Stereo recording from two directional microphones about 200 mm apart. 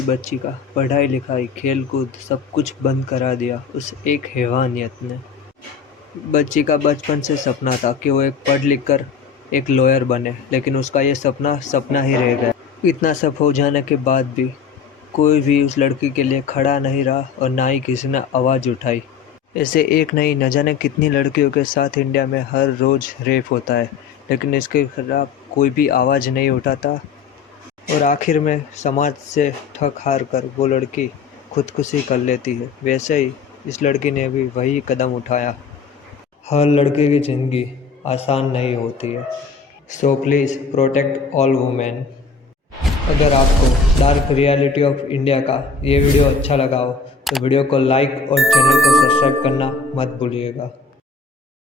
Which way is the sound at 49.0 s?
30° left (ahead or behind).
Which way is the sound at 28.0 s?
40° left (ahead or behind).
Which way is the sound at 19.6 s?
50° left (ahead or behind).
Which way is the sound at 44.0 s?
30° left (ahead or behind).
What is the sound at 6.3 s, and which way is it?
Speech, 40° left (ahead or behind).